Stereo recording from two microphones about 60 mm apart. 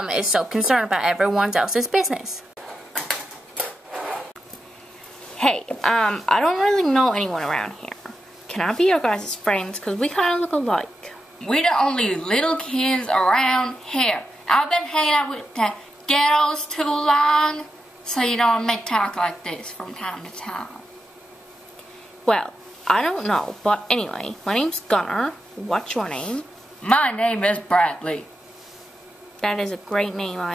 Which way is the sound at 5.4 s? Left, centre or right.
Centre.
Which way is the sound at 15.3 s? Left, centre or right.
Centre.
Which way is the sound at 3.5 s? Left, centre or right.
Centre.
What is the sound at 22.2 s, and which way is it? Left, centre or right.
A woman's voice, centre.